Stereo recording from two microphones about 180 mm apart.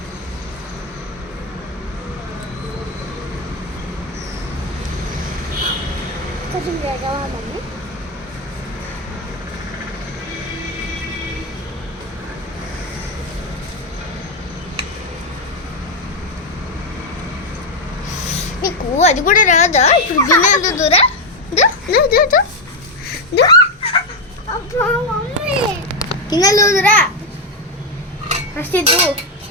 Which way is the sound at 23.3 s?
65° left (ahead or behind).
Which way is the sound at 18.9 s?
40° left (ahead or behind).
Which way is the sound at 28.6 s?
10° left (ahead or behind).